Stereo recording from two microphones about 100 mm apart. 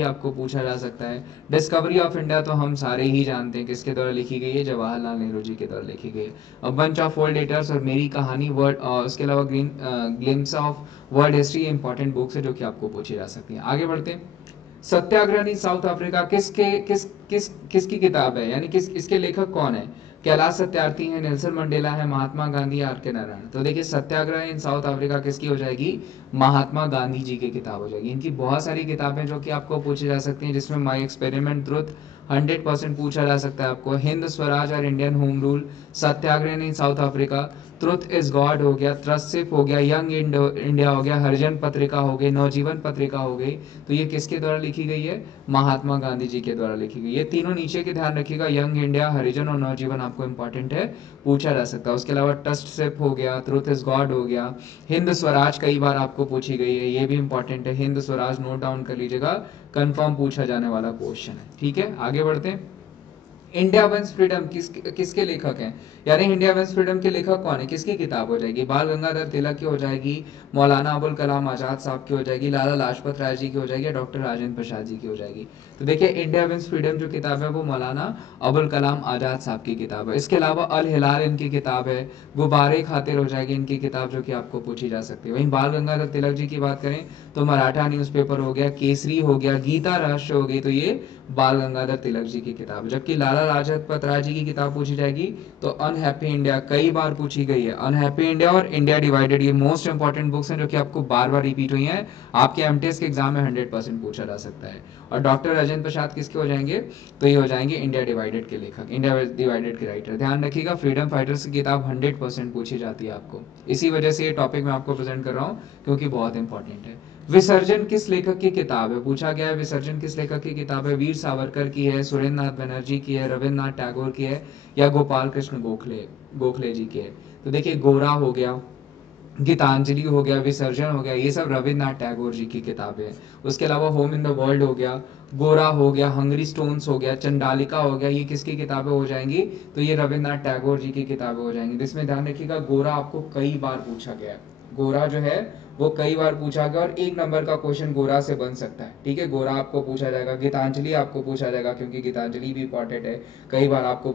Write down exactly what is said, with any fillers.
आपको पूछा जा सकता है। डिस्कवरी ऑफ इंडिया तो हम सारे ही जानते हैं किसके द्वारा लिखी गई है, जवाहरलाल नेहरू जी के द्वारा लिखी गई है। A bunch of old letters और मेरी कहानी वर्ड, उसके अलावा green glimpse of world history important books है जो कि आपको पूछी जा सकती है। आगे बढ़ते हैं। सत्याग्रह साउथ अफ्रीका किसके किस किस किसकी किताब है, यानी किस इसके लेखक कौन है? कैलाश सत्यार्थी है, नेल्सन मंडेला है, महात्मा गांधी, आर के नारायण। तो देखिए सत्याग्रह इन साउथ अफ्रीका किसकी हो जाएगी? महात्मा गांधी जी की किताब हो जाएगी। इनकी बहुत सारी किताबें जो कि आपको पूछी जा सकती हैं, जिसमें my experiment truth hundred percent पूछा जा सकता है आपको, हिंद स्वराज और Indian home rule, Satyagraha in south Africa, truth is God हो गया, त्रसिफ हो गया, यंग इंडिया हो गया, हरिजन पत्रिका हो गई, नवजीवन पत्रिका हो गई। तो ये किसके द्वारा लिखी गई है? महात्मा गांधी जी के द्वारा लिखी गई। ये तीनों नीचे के ध्यान रखिएगा, यंग इंडिया, हरिजन और नवजीवन आपको इंपॉर्टेंट है, पूछा जा सकता है। उसके अलावा ट्रस्टशिप हो गया, ट्रुथ इज गॉड हो गया, हिंद स्वराज कई बार आपको पूछी गई है, ये भी इंपॉर्टेंट है। हिंद स्वराज नोट डाउन कर लीजिएगा, कंफर्म पूछा जाने वाला क्वेश्चन है। ठीक है, आगे बढ़ते हैं। इंडिया वंस फ्रीडम किस किसके लेखक हैं, यानी इंडिया वंस फ्रीडम के लेखक कौन है, किसकी किताब हो जाएगी? बाल गंगाधर तिलक की हो जाएगी, मौलाना अबुल कलाम आजाद साहब की हो जाएगी, लाला लाजपत राय जी की हो जाएगी, डॉक्टर राजेंद्र प्रसाद जी की हो जाएगी। तो देखिए इंडिया वंस फ्रीडम जो किताब है वो मौलाना अबुल कलाम आजाद साहब की किताब है। इसके अलावा अल हिलाल इनकी किताब है, गुब्बारे खातिर हो जाएगी इनकी किताब जो कि आपको पूछी जा सकती है। वहीं बाल गंगाधर तिलक जी की बात करें तो मराठा न्यूज़पेपर हो गया, केसरी हो गया, गीता रहस्य हो गई, तो ये बाल गंगाधर तिलक जी की किताब है। जबकि लाला लाजपत राय जी की किताब पूछी जाएगी तो अनहैप्पी इंडिया, कई बार पूछी गई है। अनहैप्पी इंडिया और इंडिया डिवाइडेड, ये मोस्ट इंपॉर्टेंट बुक्स हैं जो कि आपको बार बार रिपीट हुई हैं, आपके एमटीएस के एग्जाम में हंड्रेड परसेंट पूछा जा सकता है। और डॉक्टर राजेंद्र प्रसाद किसके हो जाएंगे? तो ये हो जाएंगे इंडिया डिवाइडेड के लेखक, इंडिया डिवाइडेड के राइटर। ध्यान रखिएगा फ्रीडम फाइटर्स की किताब हंड्रेड परसेंट पूछी जाती है आपको, इसी वजह से ये टॉपिक मैं आपको प्रेजेंट कर रहा हूँ क्योंकि बहुत इंपॉर्टेंट है। विसर्जन किस लेखक की किताब है, पूछा गया है। विसर्जन किस लेखक की किताब है? वीर सावरकर की है, सुरेंद्र नाथ बनर्जी की है, रविन्द्रनाथ टैगोर की है, या गोपाल कृष्ण गोखले गोखले जी की है? तो देखिए गोरा हो गया, गीतांजलि हो गया, विसर्जन हो गया, ये सब रविन्द्रनाथ टैगोर जी की किताबें हैं। उसके अलावा होम इन द वर्ल्ड हो गया, गोरा हो गया, हंगरी स्टोन्स हो गया, चंडालिका हो गया, ये किसकी किताबें हो जाएंगी? तो ये रविन्द्रनाथ टैगोर जी की किताबें हो जाएंगी। जिसमें ध्यान रखिएगा गोरा आपको कई बार पूछा गया है, गोरा जो है वो कई बार पूछा गया और एक नंबर का क्वेश्चन गोरा से बन सकता है। ठीक है, गोरा आपको पूछा जाएगा, गीतांजलि आपको पूछा जाएगा क्योंकि गीतांजलि भी इंपॉर्टेंट है, कई बार आपको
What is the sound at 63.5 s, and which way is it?
Speech, 35° left (ahead or behind).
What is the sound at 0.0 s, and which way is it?
A man's voice, 35° left (ahead or behind).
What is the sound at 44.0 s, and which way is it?
Speech, 35° left (ahead or behind).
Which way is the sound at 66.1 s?
35° left (ahead or behind).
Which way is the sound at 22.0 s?
40° left (ahead or behind).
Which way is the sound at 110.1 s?
40° left (ahead or behind).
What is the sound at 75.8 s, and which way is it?
Speech, 40° left (ahead or behind).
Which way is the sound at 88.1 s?
45° left (ahead or behind).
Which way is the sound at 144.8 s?
45° left (ahead or behind).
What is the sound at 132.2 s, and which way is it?
A man's voice, 40° left (ahead or behind).